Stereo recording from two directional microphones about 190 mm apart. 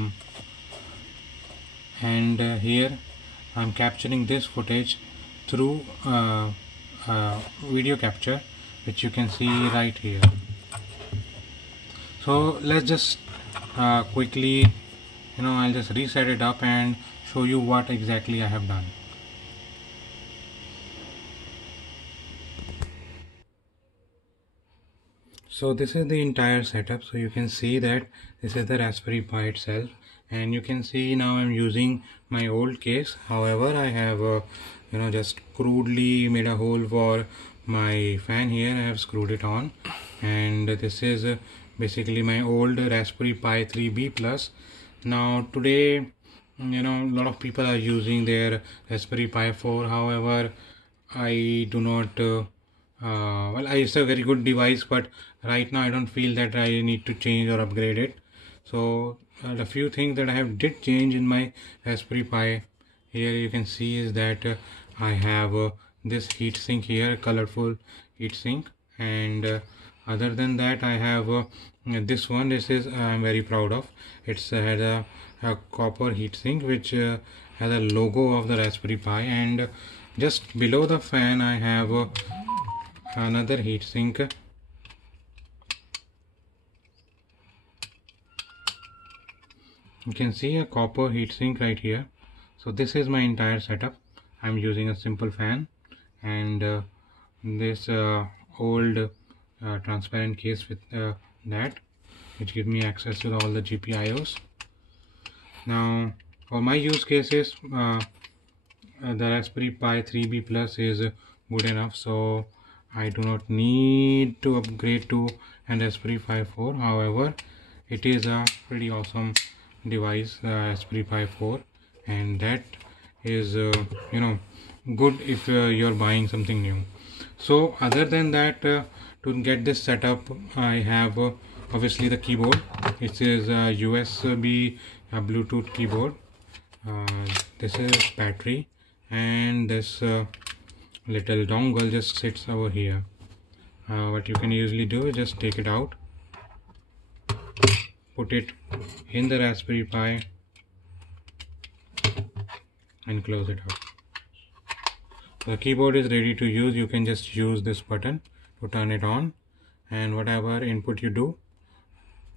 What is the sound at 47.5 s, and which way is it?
Speech, 50° left (ahead or behind).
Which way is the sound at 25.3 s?
40° left (ahead or behind).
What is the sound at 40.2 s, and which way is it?
Speech, 50° left (ahead or behind).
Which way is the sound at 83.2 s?
50° left (ahead or behind).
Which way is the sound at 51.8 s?
50° left (ahead or behind).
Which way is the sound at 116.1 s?
50° left (ahead or behind).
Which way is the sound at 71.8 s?
50° left (ahead or behind).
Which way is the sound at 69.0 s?
50° left (ahead or behind).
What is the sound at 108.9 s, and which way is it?
Speech, 50° left (ahead or behind).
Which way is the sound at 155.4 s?
50° left (ahead or behind).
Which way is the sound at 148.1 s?
50° left (ahead or behind).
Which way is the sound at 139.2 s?
50° left (ahead or behind).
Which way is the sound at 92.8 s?
50° left (ahead or behind).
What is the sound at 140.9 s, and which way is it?
Speech, 50° left (ahead or behind).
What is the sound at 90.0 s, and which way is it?
A man's voice, 50° left (ahead or behind).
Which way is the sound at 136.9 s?
50° left (ahead or behind).